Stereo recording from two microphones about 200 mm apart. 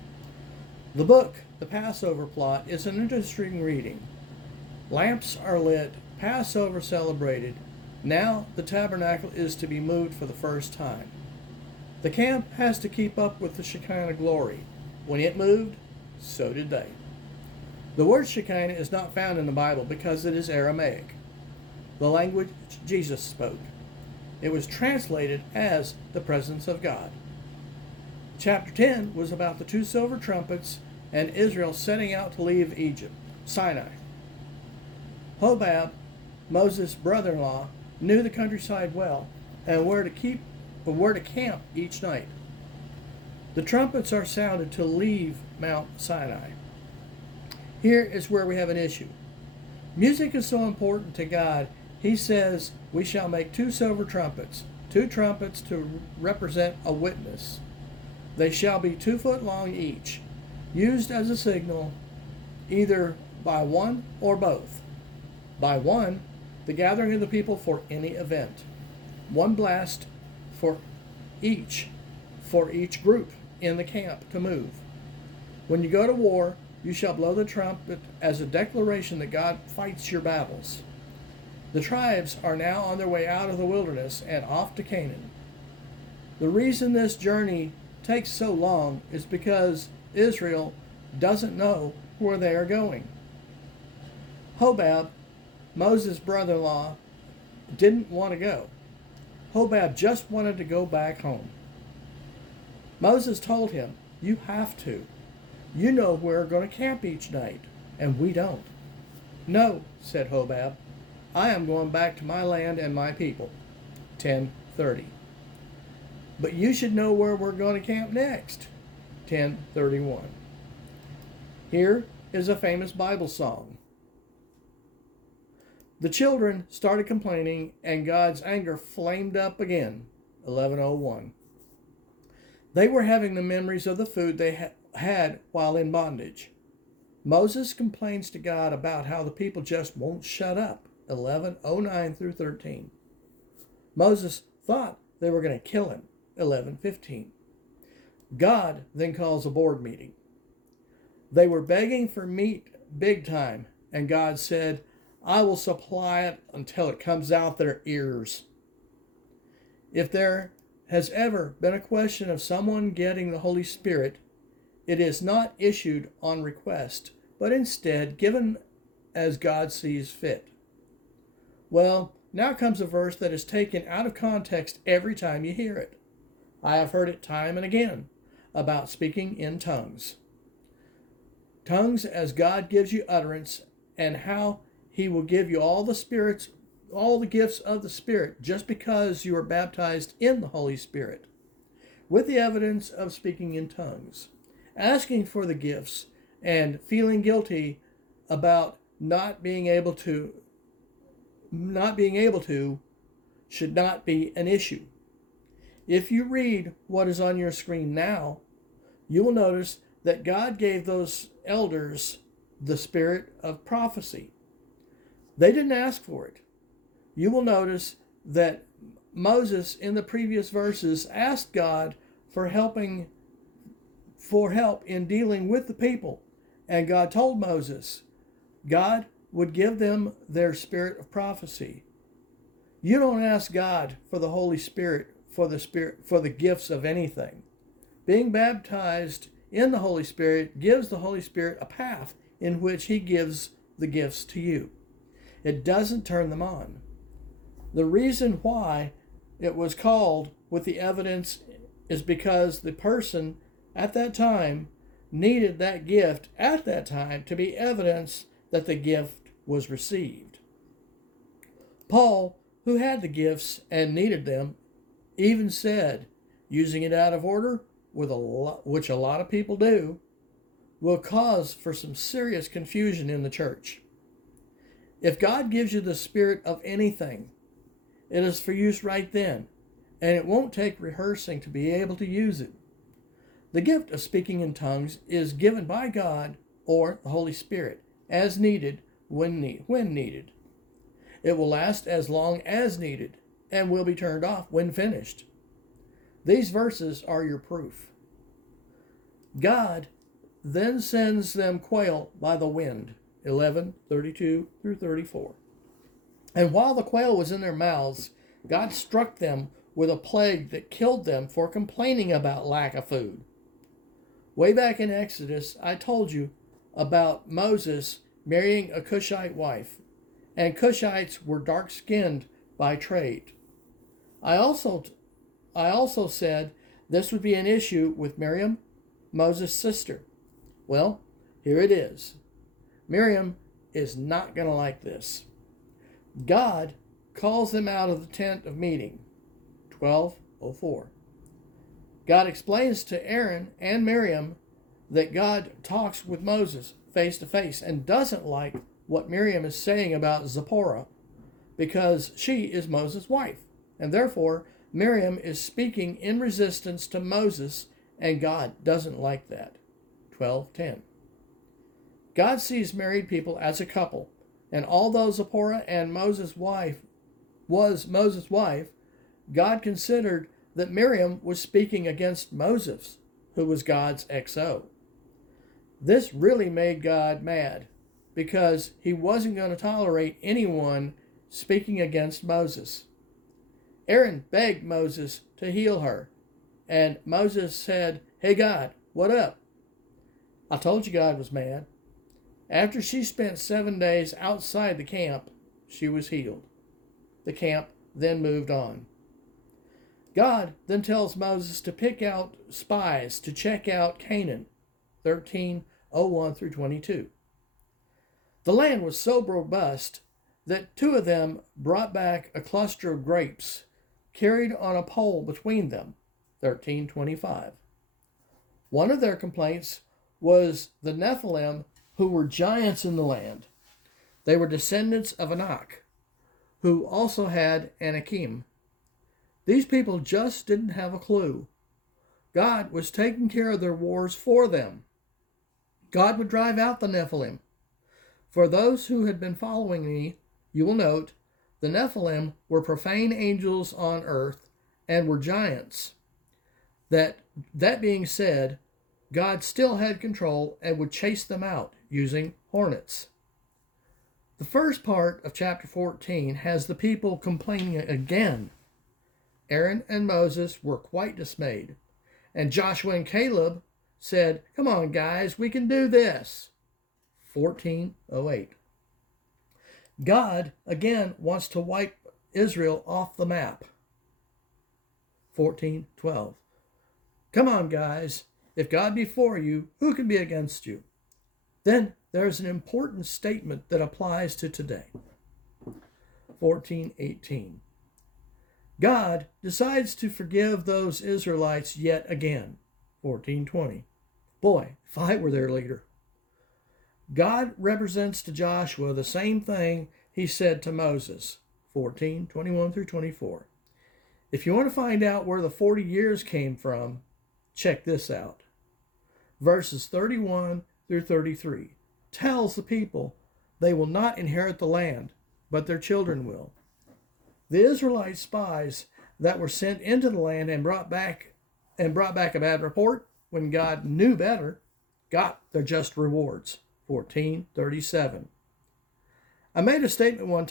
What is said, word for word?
The book, The Passover Plot, is an interesting reading. Lamps are lit, Passover celebrated. Now the tabernacle is to be moved for the first time. The camp has to keep up with the Shekinah glory. When it moved, so did they. The word Shekinah is not found in the Bible because it is Aramaic, the language Jesus spoke. It was translated as the presence of God. Chapter ten was about the two silver trumpets and Israel setting out to leave Egypt, Sinai. Hobab, Moses' brother-in-law, knew the countryside well and where to keep or where to camp each night. The trumpets are sounded to leave Mount Sinai. Here is where we have an issue. Music is so important to God, he says, we shall make two silver trumpets, two trumpets to represent a witness. They shall be two foot long each, used as a signal either by one or both. By one, the gathering of the people for any event. One blast for each, for each group in the camp to move. When you go to war, you shall blow the trumpet as a declaration that God fights your battles. The tribes are now on their way out of the wilderness and off to Canaan. The reason this journey takes so long is because Israel doesn't know where they are going. Hobab, Moses' brother-in-law, didn't want to go. Hobab just wanted to go back home. Moses told him, you have to. You know where we're going to camp each night, and we don't. No, said Hobab, I am going back to my land and my people. ten thirty. But you should know where we're going to camp next. ten thirty-one. Here is a famous Bible song. The children started complaining, and God's anger flamed up again. eleven oh one. They were having the memories of the food they ha- had while in bondage. Moses complains to God about how the people just won't shut up. eleven oh nine through thirteen. Moses thought they were going to kill him. eleven fifteen. God then calls a board meeting. They were begging for meat big time, and God said, I will supply it until it comes out their ears. If there has ever been a question of someone getting the Holy Spirit, it is not issued on request, but instead given as God sees fit. Well, now comes a verse that is taken out of context every time you hear it. I have heard it time and again about speaking in tongues. Tongues as God gives you utterance, and how he will give you all the spirits, all the gifts of the Spirit just because you are baptized in the Holy Spirit, with the evidence of speaking in tongues, asking for the gifts, and feeling guilty about not being able to, not being able to, should not be an issue. If you read what is on your screen now, you will notice that God gave those elders the spirit of prophecy. They didn't ask for it. You will notice that Moses in the previous verses asked God for helping for help in dealing with the people, and God told Moses God would give them their spirit of prophecy. You don't ask God for the Holy Spirit for the spirit for the gifts of anything. Being baptized in the Holy Spirit gives the Holy Spirit a path in which he gives the gifts to you. It doesn't turn them on. The reason why it was called with the evidence is because the person at that time needed that gift at that time to be evidence that the gift was received. Paul, who had the gifts and needed them, even said, using it out of order, with a lot, which a lot of people do, will cause for some serious confusion in the church. If God gives you the spirit of anything, it is for use right then, and it won't take rehearsing to be able to use it. The gift of speaking in tongues is given by God or the Holy Spirit, as needed, when, need, when needed. It will last as long as needed, and will be turned off when finished. These verses are your proof. God then sends them quail by the wind, eleven thirty-two through thirty-four. And while the quail was in their mouths, God struck them with a plague that killed them for complaining about lack of food. Way back in Exodus, I told you about Moses marrying a Cushite wife, and Cushites were dark-skinned by trade. I also, I also said this would be an issue with Miriam, Moses' sister. Well, here it is. Miriam is not going to like this. God calls them out of the tent of meeting, twelve oh four. God explains to Aaron and Miriam that God talks with Moses face to face and doesn't like what Miriam is saying about Zipporah because she is Moses' wife. And therefore, Miriam is speaking in resistance to Moses, and God doesn't like that. twelve ten. God sees married people as a couple, and although Zipporah and Moses' wife was Moses' wife, God considered that Miriam was speaking against Moses, who was God's X O. This really made God mad, because he wasn't going to tolerate anyone speaking against Moses. Aaron begged Moses to heal her, and Moses said, "Hey God, what up?" I told you God was mad. After she spent seven days outside the camp, she was healed. The camp then moved on. God then tells Moses to pick out spies to check out Canaan, thirteen oh one through twenty-two. The land was so robust that two of them brought back a cluster of grapes carried on a pole between them, thirteen twenty-five. One of their complaints was the Nephilim, who were giants in the land. They were descendants of Anak, who also had Anakim. These people just didn't have a clue. God was taking care of their wars for them. God would drive out the Nephilim. For those who had been following me, you will note, the Nephilim were profane angels on earth and were giants. That, that being said, God still had control and would chase them out using hornets. The first part of chapter fourteen has the people complaining again. Aaron and Moses were quite dismayed, and Joshua and Caleb said, "Come on, guys, we can do this." fourteen oh eight. God again wants to wipe Israel off the map. fourteen twelve. Come on, guys. If God be for you, who can be against you? Then there's an important statement that applies to today. fourteen eighteen. God decides to forgive those Israelites yet again. fourteen twenty. Boy, if I were their leader. God represents to Joshua the same thing he said to Moses. fourteen twenty-one through twenty-four. If you want to find out where the forty years came from, check this out. Verses thirty-one through thirty-three tells the people they will not inherit the land, but their children will. The Israelite spies that were sent into the land and brought back and brought back a bad report when God knew better, got their just rewards. fourteen thirty-seven. I made a statement one time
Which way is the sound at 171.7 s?
55° left (ahead or behind).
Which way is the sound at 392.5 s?
55° left (ahead or behind).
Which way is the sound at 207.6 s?
55° left (ahead or behind).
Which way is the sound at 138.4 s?
55° left (ahead or behind).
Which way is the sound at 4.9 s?
55° left (ahead or behind).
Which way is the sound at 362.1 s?
55° left (ahead or behind).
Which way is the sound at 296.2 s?
55° left (ahead or behind).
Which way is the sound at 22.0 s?
55° left (ahead or behind).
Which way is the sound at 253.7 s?
55° left (ahead or behind).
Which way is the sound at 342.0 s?
55° left (ahead or behind).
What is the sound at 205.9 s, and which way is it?
Speech, 55° left (ahead or behind).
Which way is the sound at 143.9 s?
55° left (ahead or behind).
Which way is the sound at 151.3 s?
55° left (ahead or behind).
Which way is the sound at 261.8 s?
55° left (ahead or behind).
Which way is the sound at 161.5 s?
55° left (ahead or behind).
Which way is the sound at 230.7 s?
55° left (ahead or behind).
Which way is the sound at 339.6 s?
55° left (ahead or behind).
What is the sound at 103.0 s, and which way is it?
Speech, 55° left (ahead or behind).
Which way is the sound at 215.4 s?
55° left (ahead or behind).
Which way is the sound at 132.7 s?
55° left (ahead or behind).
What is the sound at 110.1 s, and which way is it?
Speech, 55° left (ahead or behind).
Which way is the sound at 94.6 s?
55° left (ahead or behind).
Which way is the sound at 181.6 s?
55° left (ahead or behind).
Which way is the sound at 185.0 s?
55° left (ahead or behind).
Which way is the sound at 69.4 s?
55° left (ahead or behind).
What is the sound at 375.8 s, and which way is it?
Speech, 55° left (ahead or behind).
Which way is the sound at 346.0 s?
55° left (ahead or behind).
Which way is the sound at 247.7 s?
55° left (ahead or behind).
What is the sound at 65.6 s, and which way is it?
Speech, 55° left (ahead or behind).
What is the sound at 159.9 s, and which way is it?
Speech, 55° left (ahead or behind).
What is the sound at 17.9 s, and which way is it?
Speech, 55° left (ahead or behind).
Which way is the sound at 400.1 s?
55° left (ahead or behind).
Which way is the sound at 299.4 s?
55° left (ahead or behind).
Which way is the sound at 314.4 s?
55° left (ahead or behind).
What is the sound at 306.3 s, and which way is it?
Speech, 50° left (ahead or behind).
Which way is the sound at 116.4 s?
55° left (ahead or behind).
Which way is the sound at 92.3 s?
55° left (ahead or behind).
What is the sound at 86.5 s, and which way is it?
A man's voice, 55° left (ahead or behind).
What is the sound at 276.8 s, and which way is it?
Speech, 55° left (ahead or behind).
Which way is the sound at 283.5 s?
55° left (ahead or behind).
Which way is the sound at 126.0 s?
55° left (ahead or behind).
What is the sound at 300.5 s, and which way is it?
Speech, 55° left (ahead or behind).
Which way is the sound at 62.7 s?
55° left (ahead or behind).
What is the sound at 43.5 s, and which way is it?
Speech, 55° left (ahead or behind).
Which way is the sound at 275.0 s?
55° left (ahead or behind).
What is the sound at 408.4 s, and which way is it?
Speech, 55° left (ahead or behind).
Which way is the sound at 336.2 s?
55° left (ahead or behind).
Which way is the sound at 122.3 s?
55° left (ahead or behind).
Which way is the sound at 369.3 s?
55° left (ahead or behind).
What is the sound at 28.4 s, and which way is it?
Speech, 55° left (ahead or behind).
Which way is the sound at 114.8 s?
55° left (ahead or behind).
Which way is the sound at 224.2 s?
50° left (ahead or behind).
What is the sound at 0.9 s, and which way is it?
Speech, 55° left (ahead or behind).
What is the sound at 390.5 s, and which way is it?
Speech, 55° left (ahead or behind).